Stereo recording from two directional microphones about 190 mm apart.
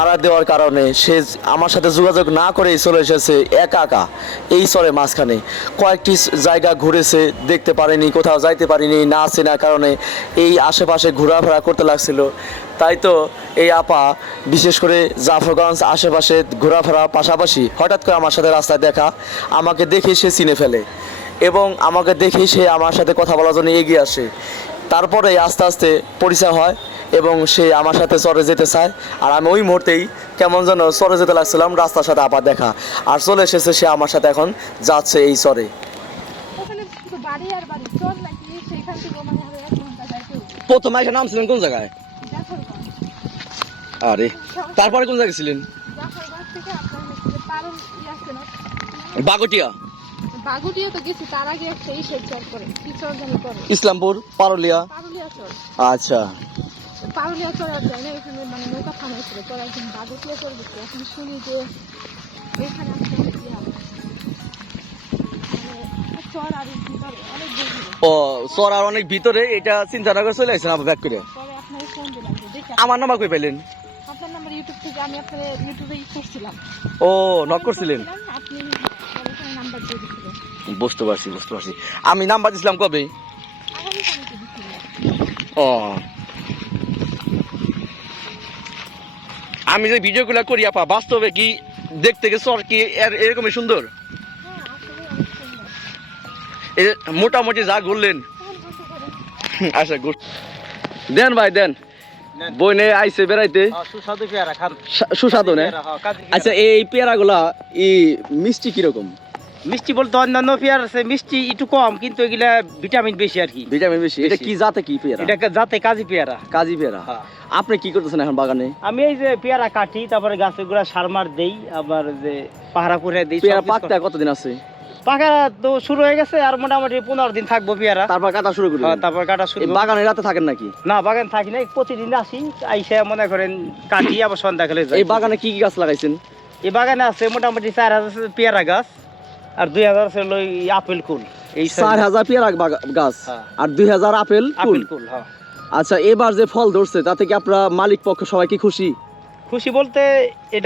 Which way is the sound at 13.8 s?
30° left (ahead or behind).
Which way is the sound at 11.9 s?
15° left (ahead or behind).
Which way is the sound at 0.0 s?
40° left (ahead or behind).